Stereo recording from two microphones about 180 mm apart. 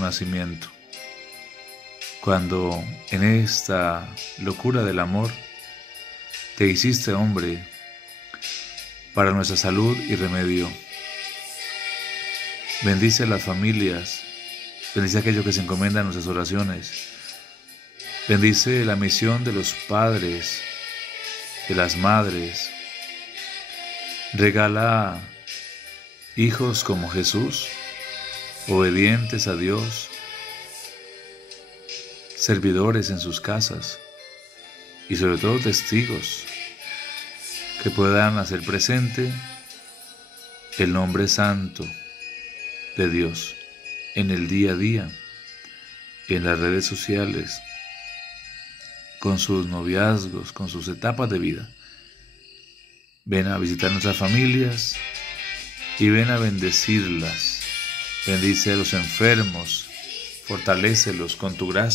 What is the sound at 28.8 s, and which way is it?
Speech, 20° right (ahead or behind).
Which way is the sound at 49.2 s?
20° right (ahead or behind).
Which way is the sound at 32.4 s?
20° right (ahead or behind).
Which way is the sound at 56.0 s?
15° right (ahead or behind).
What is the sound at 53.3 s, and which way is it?
Speech, 20° right (ahead or behind).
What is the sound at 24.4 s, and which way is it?
Speech, 20° right (ahead or behind).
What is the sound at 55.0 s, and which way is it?
Music, 55° right (ahead or behind).